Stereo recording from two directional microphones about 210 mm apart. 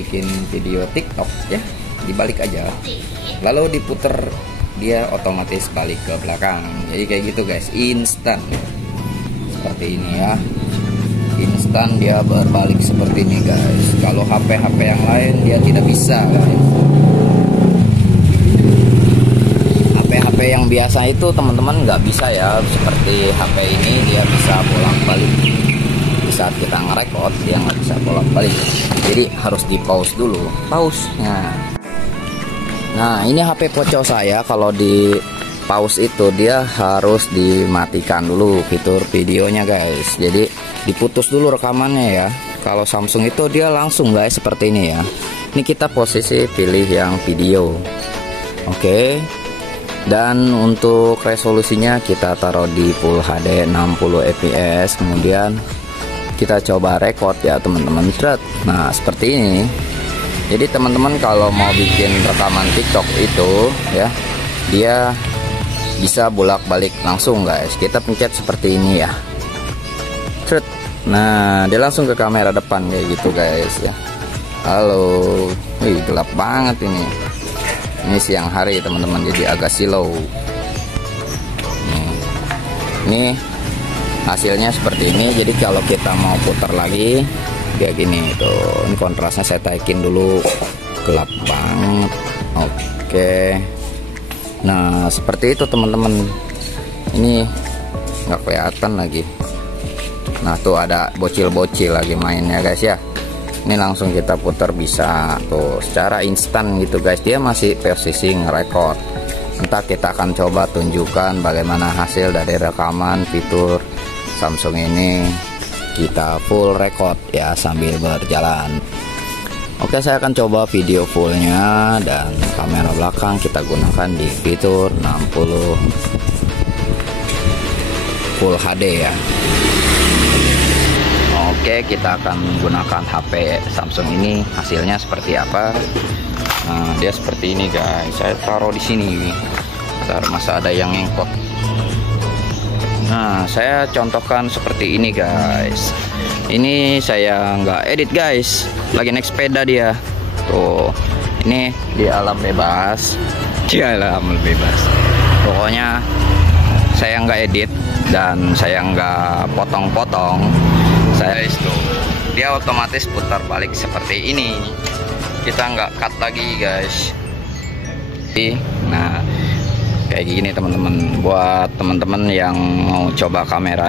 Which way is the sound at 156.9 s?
5° right (ahead or behind).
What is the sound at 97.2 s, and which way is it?
Speech, 20° left (ahead or behind).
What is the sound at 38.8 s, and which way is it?
Speech, 40° left (ahead or behind).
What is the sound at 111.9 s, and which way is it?
Speech, 15° left (ahead or behind).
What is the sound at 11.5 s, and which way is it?
Speech, 40° left (ahead or behind).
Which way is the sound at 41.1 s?
40° left (ahead or behind).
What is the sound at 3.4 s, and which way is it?
Speech, 45° left (ahead or behind).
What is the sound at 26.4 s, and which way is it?
Speech, 30° left (ahead or behind).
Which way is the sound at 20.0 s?
40° left (ahead or behind).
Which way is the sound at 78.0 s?
20° left (ahead or behind).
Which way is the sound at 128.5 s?
40° left (ahead or behind).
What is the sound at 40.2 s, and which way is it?
Speech, 20° left (ahead or behind).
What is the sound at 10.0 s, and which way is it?
Speech, 35° left (ahead or behind).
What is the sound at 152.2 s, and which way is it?
Speech, 15° right (ahead or behind).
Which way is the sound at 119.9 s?
25° left (ahead or behind).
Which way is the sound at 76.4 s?
20° left (ahead or behind).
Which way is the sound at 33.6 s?
45° left (ahead or behind).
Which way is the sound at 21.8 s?
25° left (ahead or behind).